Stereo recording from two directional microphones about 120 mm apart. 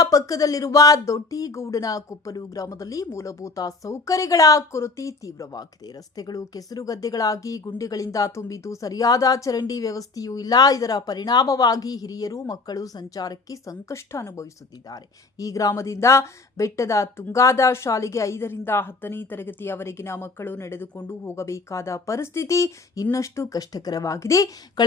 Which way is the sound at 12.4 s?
30° left (ahead or behind).